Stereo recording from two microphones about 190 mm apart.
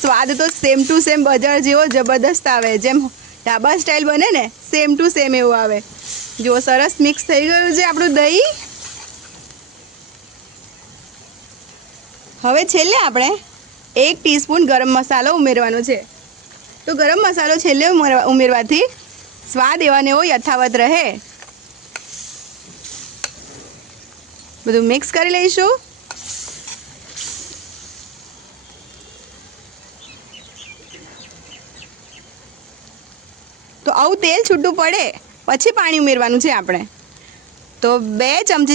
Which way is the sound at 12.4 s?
35° right (ahead or behind).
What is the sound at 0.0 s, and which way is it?
A woman's voice, 45° right (ahead or behind).